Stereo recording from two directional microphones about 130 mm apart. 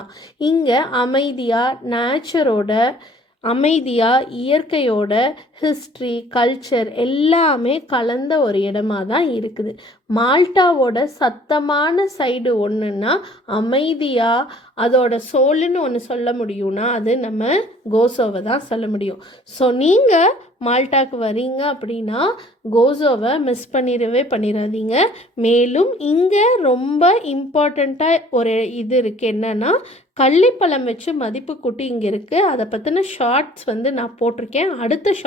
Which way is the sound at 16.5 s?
55° left (ahead or behind).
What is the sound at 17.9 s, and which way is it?
Speech, 45° left (ahead or behind).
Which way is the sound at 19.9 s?
60° left (ahead or behind).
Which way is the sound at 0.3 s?
35° left (ahead or behind).